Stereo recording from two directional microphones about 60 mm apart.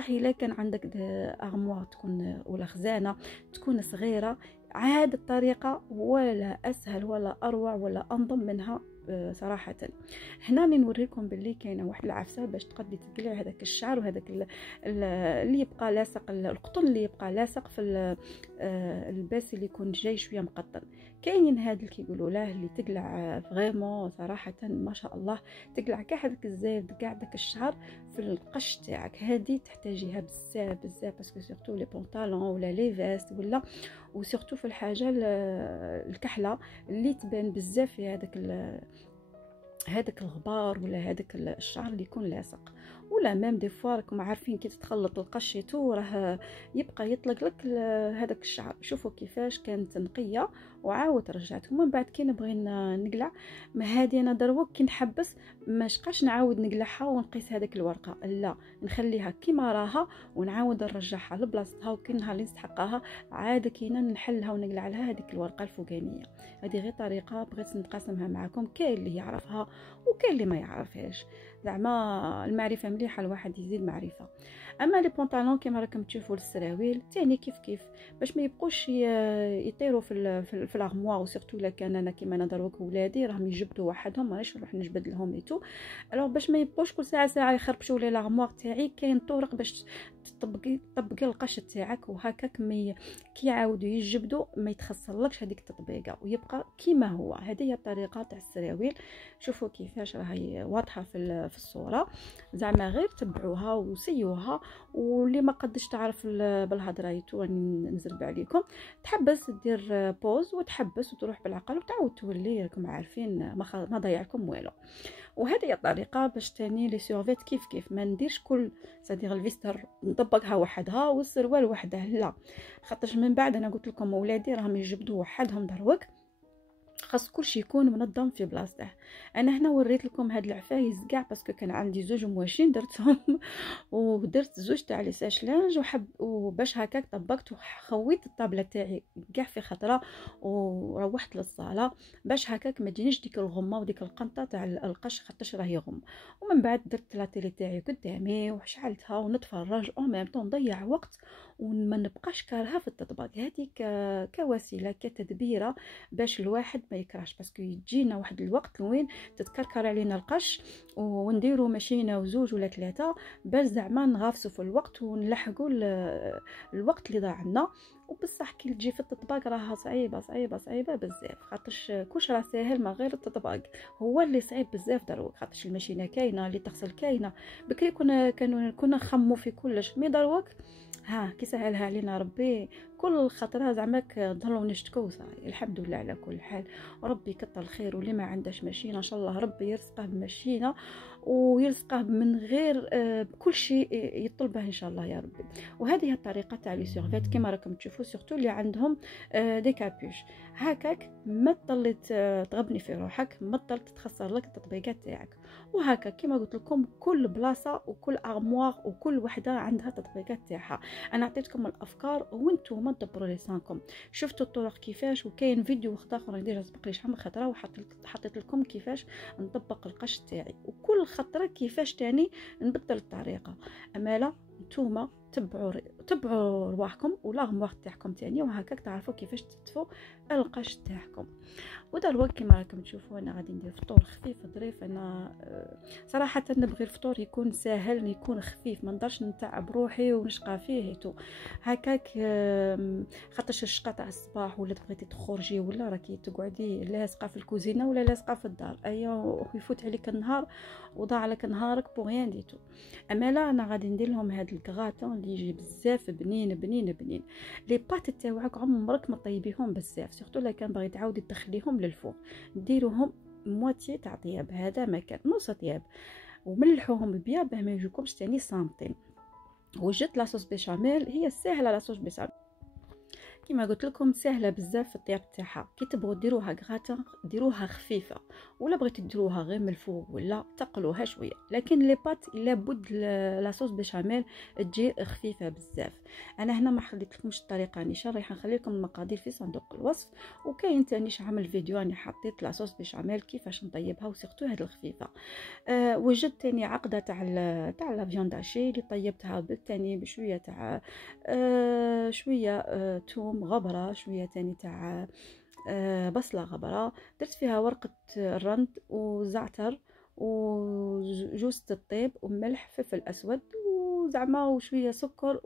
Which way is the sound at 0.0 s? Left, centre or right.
Left.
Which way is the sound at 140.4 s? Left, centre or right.
Centre.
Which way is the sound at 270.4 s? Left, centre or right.
Left.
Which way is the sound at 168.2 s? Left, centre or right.
Left.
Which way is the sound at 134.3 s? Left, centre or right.
Centre.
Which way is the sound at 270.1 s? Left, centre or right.
Left.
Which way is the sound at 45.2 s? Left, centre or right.
Left.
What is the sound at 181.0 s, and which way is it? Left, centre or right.
A woman's voice, left.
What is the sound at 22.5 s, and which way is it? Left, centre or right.
Speech, left.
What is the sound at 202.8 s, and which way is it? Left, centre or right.
A woman's voice, centre.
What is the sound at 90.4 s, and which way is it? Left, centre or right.
A woman's voice, left.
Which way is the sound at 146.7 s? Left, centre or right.
Left.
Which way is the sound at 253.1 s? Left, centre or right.
Left.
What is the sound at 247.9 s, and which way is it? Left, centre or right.
A woman's voice, left.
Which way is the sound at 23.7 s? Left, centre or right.
Centre.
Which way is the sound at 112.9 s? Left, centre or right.
Left.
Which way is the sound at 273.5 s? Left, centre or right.
Left.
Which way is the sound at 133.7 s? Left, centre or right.
Centre.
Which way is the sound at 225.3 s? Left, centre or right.
Centre.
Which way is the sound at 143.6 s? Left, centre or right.
Centre.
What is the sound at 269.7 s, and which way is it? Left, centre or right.
Speech, left.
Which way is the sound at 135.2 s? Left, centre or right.
Left.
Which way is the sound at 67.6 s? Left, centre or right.
Left.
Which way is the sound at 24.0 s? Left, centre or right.
Left.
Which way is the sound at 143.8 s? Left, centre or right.
Left.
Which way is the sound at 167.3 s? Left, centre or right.
Centre.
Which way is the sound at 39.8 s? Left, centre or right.
Left.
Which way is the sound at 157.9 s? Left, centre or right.
Left.